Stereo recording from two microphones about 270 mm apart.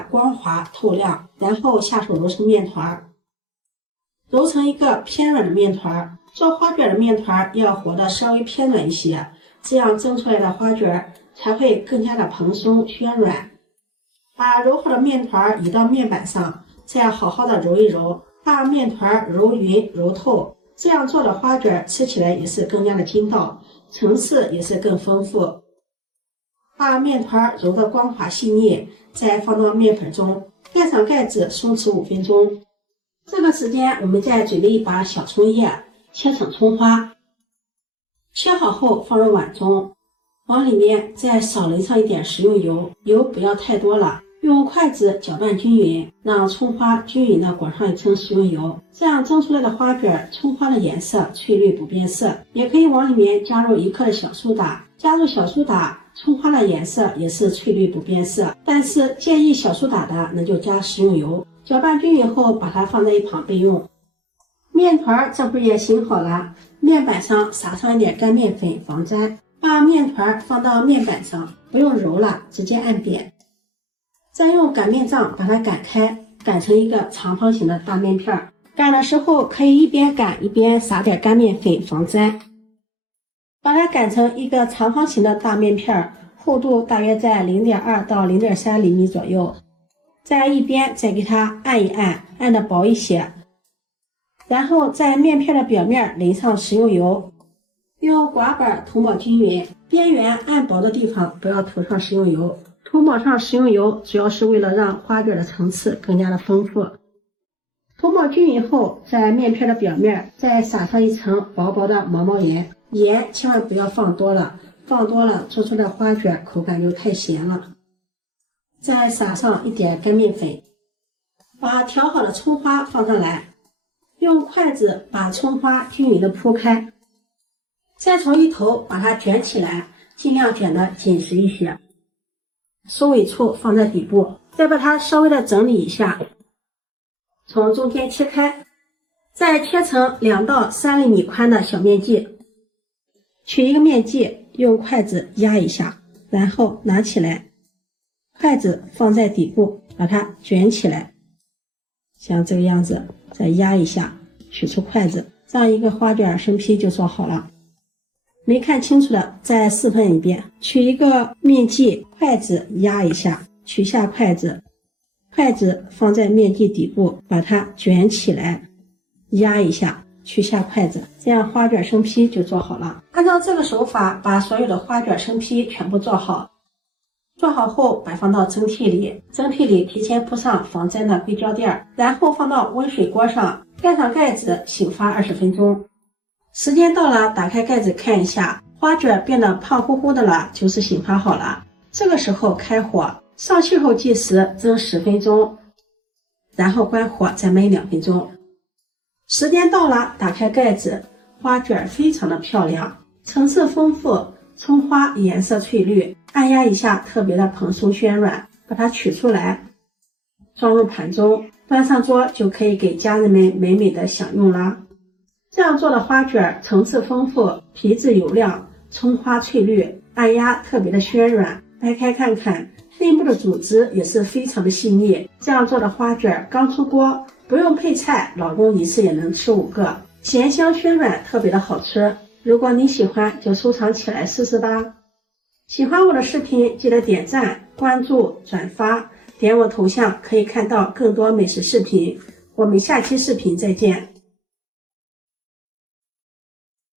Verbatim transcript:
光滑透亮，然后下手揉成面团，揉成一个偏软的面团。做花卷的面团要和的稍微偏软一些，这样蒸出来的花卷才会更加的蓬松暄软。把揉好的面团移到面板上，再好好的揉一揉，把面团揉匀揉透。这样做的花卷吃起来也是更加的筋道，层次也是更丰富。把面团揉得光滑细腻，再放到面盆中，盖上盖子松弛五分钟。这个时间我们再准备一把小葱叶，切成葱花。切好后放入碗中，往里面再少淋上一点食用油，油不要太多了。用筷子搅拌均匀，让葱花均匀的裹上一层食用油，这样蒸出来的花卷葱花的颜色翠绿不变色。也可以往里面加入一克的小苏打，加入小苏打，葱花的颜色也是翠绿不变色。但是建议小苏打的那就加食用油。搅拌均匀后，把它放在一旁备用。面团这会儿也醒好了，面板上撒上一点干面粉防粘，把面团放到面板上，不用揉了，直接按扁。再用擀面杖把它擀开，擀成一个长方形的大面片。擀的时候可以一边擀一边撒点干面粉防粘，把它擀成一个长方形的大面片，厚度大约在 零点二到零点三厘米左右。在一边再给它按一按，按的薄一些，然后在面片的表面淋上食用油，用刮板涂抹均匀，边缘按薄的地方不要涂上食用油。涂抹上食用油主要是为了让花卷的层次更加的丰富。涂抹均匀后，在面片的表面再撒上一层薄薄的毛毛盐，盐千万不要放多了，放多了做出的花卷口感就太咸了。再撒上一点干面粉，把调好的葱花放上来，用筷子把葱花均匀的铺开，再从一头把它卷起来，尽量卷得紧实一些。收尾处放在底部，再把它稍微的整理一下，从中间切开，再切成两到三厘米宽的小面剂。取一个面剂，用筷子压一下，然后拿起来，筷子放在底部，把它卷起来，像这个样子，再压一下，取出筷子，这样一个花卷生坯就做好了。没看清楚的再示范一遍，取一个面剂，筷子压一下，取下筷子，筷子放在面剂底部，把它卷起来，压一下，取下筷子，这样花卷生坯就做好了。按照这个手法把所有的花卷生坯全部做好，做好后摆放到蒸屉里，蒸屉里提前铺上防粘的硅胶垫，然后放到温水锅上，盖上盖子醒发二十分钟。时间到了，打开盖子看一下，花卷变得胖乎乎的了，就是醒发好了。这个时候开火，上气后计时，蒸十分钟，然后关火再焖两分钟。时间到了，打开盖子，花卷非常的漂亮，层次丰富，葱花颜色翠绿，按压一下特别的蓬松暄软。把它取出来，装入盘中，端上桌就可以给家人们美美的享用啦。这样做的花卷层次丰富，皮质油亮，葱花翠绿，按压特别的暄软。掰开看看，内部的组织也是非常的细腻。这样做的花卷刚出锅，不用配菜，老公一次也能吃五个，咸香暄软，特别的好吃。如果你喜欢，就收藏起来试试吧。喜欢我的视频，记得点赞、关注、转发，点我头像可以看到更多美食视频。我们下期视频再见。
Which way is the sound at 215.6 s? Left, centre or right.
Centre.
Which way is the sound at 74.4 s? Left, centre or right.
Centre.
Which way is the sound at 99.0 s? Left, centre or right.
Centre.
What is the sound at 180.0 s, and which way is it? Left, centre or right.
Speech, centre.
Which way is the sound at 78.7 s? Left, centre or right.
Left.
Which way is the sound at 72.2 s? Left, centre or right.
Centre.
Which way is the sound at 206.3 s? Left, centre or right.
Centre.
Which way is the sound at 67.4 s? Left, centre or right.
Centre.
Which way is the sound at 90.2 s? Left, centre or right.
Left.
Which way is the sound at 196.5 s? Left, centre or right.
Centre.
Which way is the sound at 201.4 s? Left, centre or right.
Centre.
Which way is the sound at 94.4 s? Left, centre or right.
Left.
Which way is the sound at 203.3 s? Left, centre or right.
Centre.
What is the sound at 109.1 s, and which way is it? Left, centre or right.
Speech, centre.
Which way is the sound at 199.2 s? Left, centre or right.
Centre.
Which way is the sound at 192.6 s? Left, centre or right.
Centre.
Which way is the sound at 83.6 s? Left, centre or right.
Left.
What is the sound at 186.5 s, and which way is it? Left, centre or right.
Speech, centre.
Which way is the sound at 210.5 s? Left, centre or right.
Centre.